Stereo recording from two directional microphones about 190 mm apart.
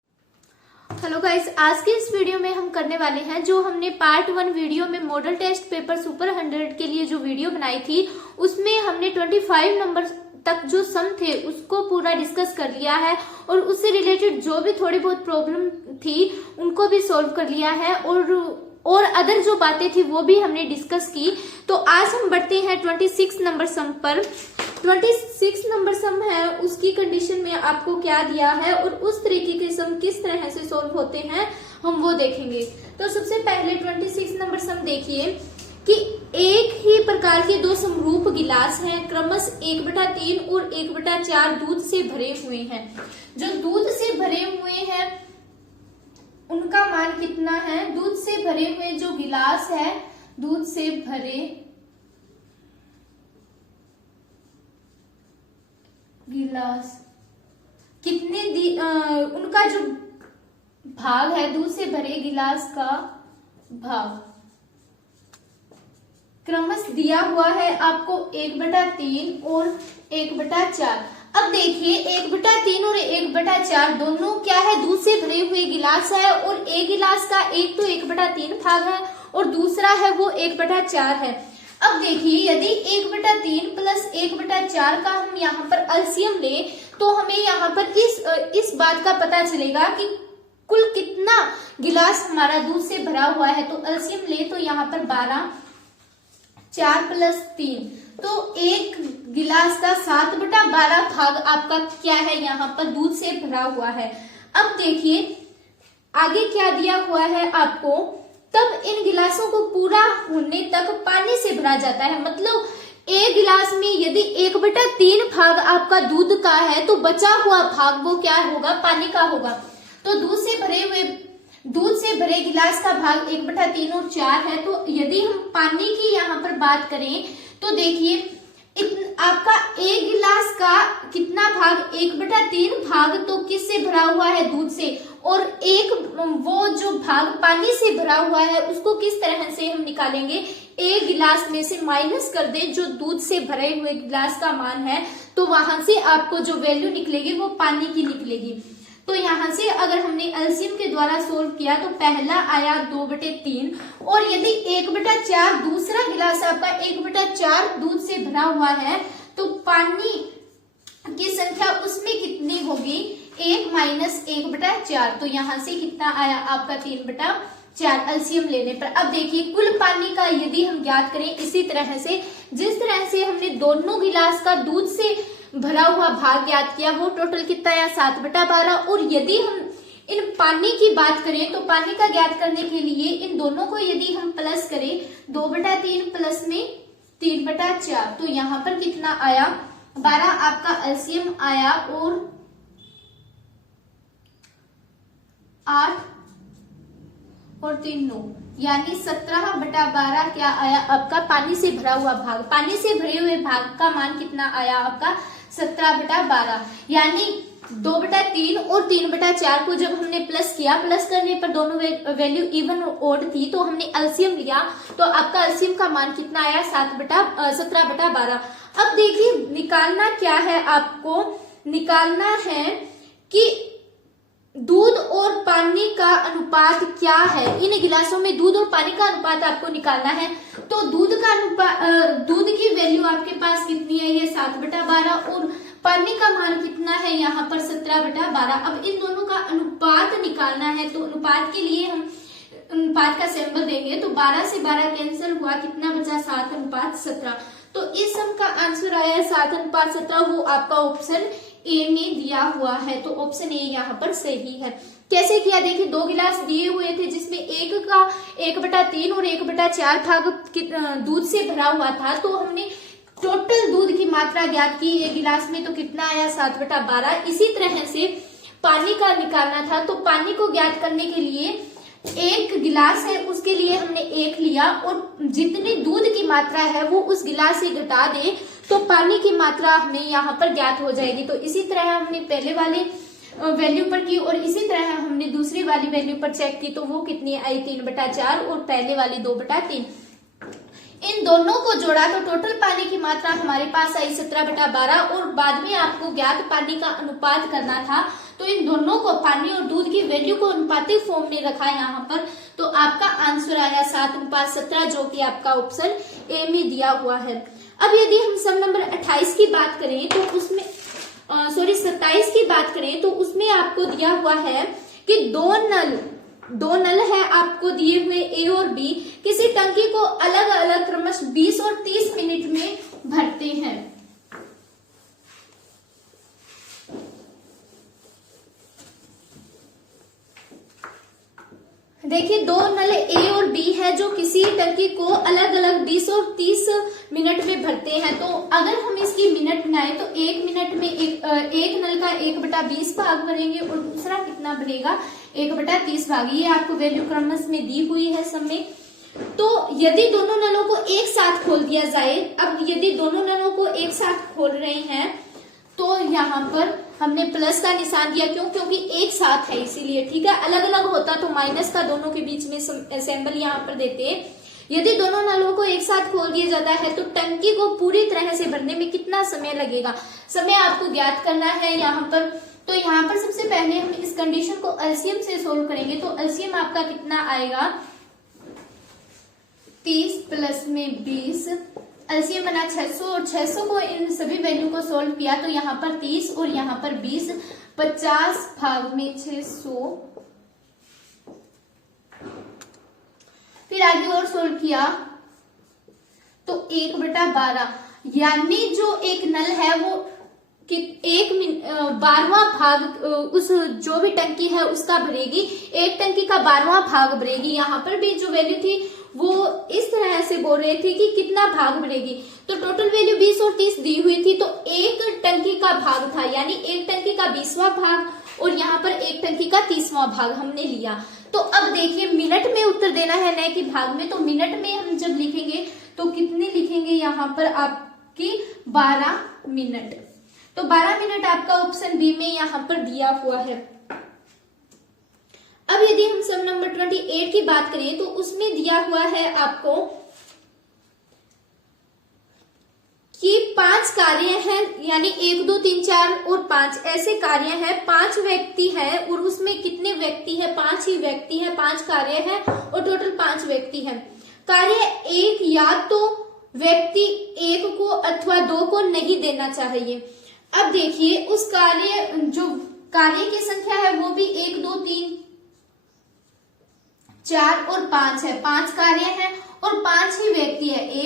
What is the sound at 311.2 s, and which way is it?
A woman's voice, 35° right (ahead or behind).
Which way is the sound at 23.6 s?
Centre (ahead or behind).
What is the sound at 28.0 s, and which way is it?
A woman's voice, 20° right (ahead or behind).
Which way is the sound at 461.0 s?
30° right (ahead or behind).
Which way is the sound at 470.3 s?
15° right (ahead or behind).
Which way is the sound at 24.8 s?
20° right (ahead or behind).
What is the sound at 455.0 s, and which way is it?
A woman's voice, 25° right (ahead or behind).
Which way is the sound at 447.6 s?
15° right (ahead or behind).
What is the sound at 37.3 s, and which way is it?
A woman's voice, 25° right (ahead or behind).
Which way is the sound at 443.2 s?
25° right (ahead or behind).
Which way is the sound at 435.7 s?
30° right (ahead or behind).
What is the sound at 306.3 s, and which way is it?
A woman's voice, 15° right (ahead or behind).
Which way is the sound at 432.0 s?
20° right (ahead or behind).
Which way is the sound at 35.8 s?
10° right (ahead or behind).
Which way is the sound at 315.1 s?
5° right (ahead or behind).